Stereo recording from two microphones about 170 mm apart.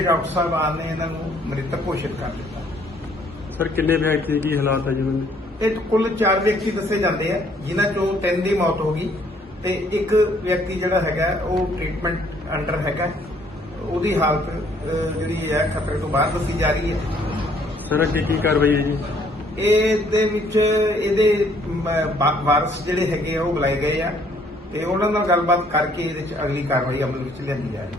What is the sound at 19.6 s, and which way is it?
A man's voice, 15° right (ahead or behind).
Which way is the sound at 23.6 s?
90° right.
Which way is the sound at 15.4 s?
15° right (ahead or behind).